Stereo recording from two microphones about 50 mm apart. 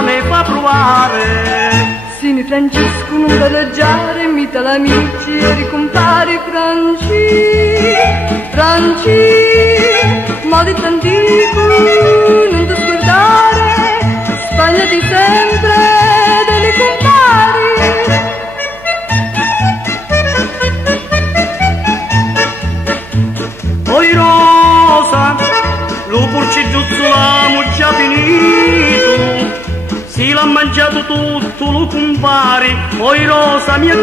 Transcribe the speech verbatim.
ne fa provare. Sini Francesco non gareggiare, mita l'amici e ricompari Franci, Franci, ma di t'antico non ti scordare, spagnati sempre delle compari. Poi Rosa, lo porcigiuzzo l'amo già finito, si l'ha mangiato tutto, lo compari. Poi Rosa mia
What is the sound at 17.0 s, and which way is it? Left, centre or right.
Music, left.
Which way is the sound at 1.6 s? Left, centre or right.
Left.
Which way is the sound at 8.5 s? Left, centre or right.
Left.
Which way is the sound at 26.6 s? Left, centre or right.
Left.